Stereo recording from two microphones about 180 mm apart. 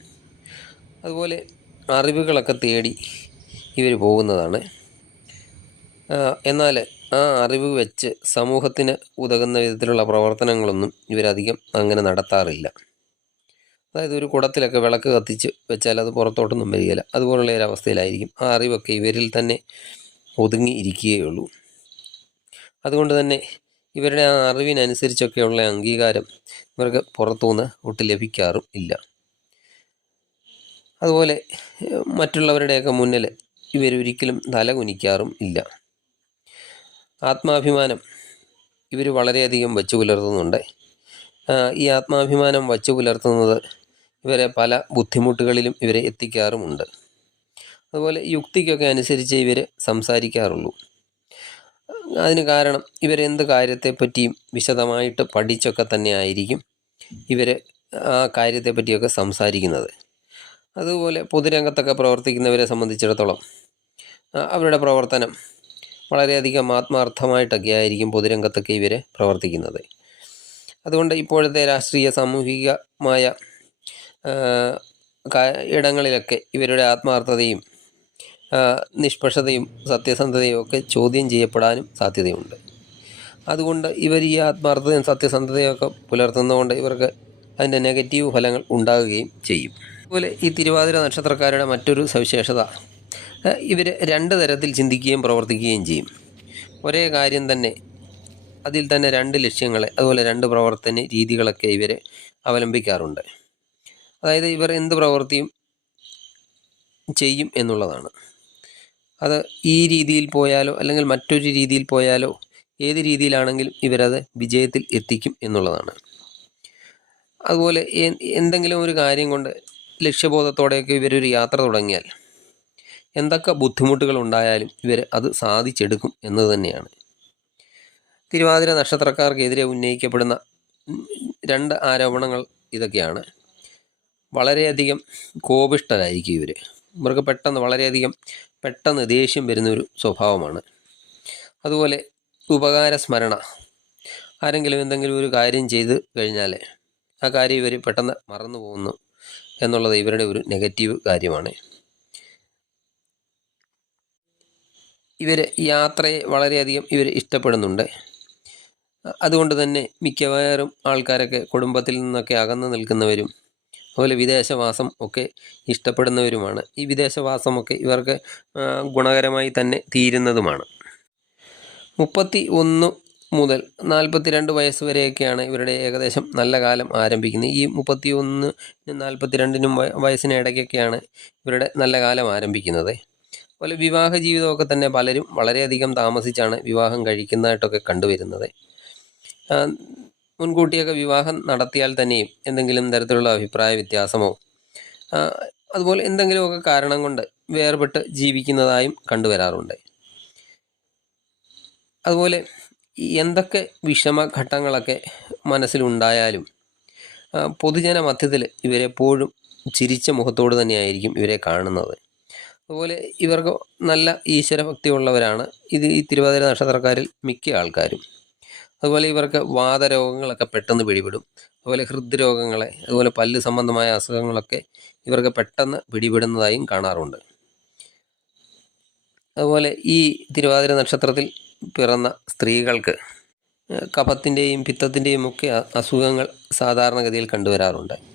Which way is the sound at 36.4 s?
25° left (ahead or behind).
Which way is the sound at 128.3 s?
15° left (ahead or behind).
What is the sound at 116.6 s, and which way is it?
Whispering, 30° left (ahead or behind).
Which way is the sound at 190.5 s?
30° left (ahead or behind).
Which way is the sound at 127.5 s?
30° left (ahead or behind).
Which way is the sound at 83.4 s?
30° left (ahead or behind).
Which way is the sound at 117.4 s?
30° left (ahead or behind).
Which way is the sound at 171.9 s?
30° left (ahead or behind).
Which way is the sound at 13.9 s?
30° left (ahead or behind).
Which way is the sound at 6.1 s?
35° left (ahead or behind).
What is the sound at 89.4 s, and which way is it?
Speech, 5° left (ahead or behind).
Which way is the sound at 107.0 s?
35° left (ahead or behind).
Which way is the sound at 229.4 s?
30° left (ahead or behind).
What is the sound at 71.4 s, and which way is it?
Speech, 30° left (ahead or behind).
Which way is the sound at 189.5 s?
30° left (ahead or behind).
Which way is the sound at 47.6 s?
30° left (ahead or behind).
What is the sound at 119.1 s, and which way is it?
Speech, 35° left (ahead or behind).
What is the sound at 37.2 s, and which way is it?
Speech, 30° left (ahead or behind).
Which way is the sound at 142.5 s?
30° left (ahead or behind).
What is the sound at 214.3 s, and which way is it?
Speech, 35° left (ahead or behind).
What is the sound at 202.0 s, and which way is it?
Speech, 30° left (ahead or behind).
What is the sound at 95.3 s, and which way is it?
A man's voice, 35° left (ahead or behind).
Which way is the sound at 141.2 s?
30° left (ahead or behind).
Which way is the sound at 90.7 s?
45° left (ahead or behind).